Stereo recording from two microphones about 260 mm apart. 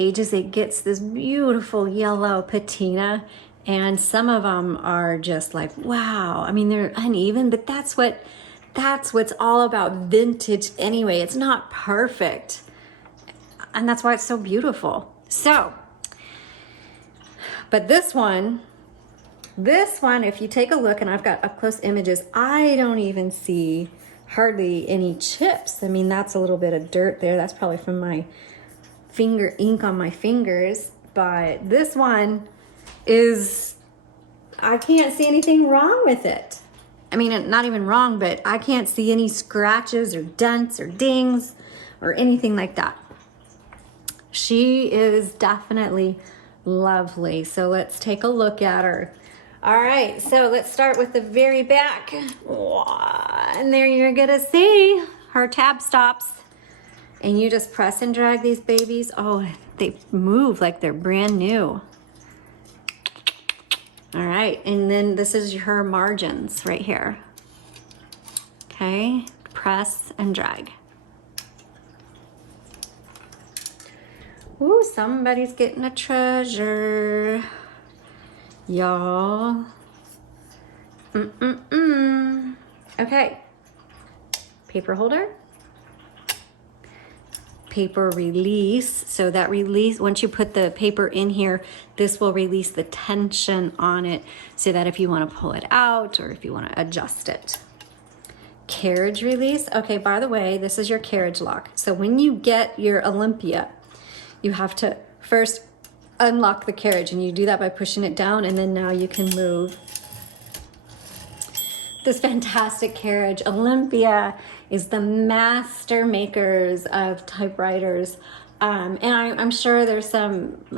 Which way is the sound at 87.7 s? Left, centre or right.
Right.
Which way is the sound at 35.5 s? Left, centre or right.
Left.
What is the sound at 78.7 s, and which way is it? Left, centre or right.
A woman's voice, right.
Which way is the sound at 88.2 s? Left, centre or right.
Right.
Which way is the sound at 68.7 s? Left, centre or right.
Right.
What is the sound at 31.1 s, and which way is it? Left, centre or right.
A woman's voice, right.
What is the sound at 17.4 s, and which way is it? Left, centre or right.
A woman's voice, right.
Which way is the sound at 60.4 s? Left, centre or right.
Right.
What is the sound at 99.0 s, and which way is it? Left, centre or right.
Speech, right.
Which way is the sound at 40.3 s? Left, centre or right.
Centre.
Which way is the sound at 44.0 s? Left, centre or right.
Right.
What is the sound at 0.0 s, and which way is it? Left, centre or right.
A woman's voice, centre.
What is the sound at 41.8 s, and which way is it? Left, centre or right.
Speech, centre.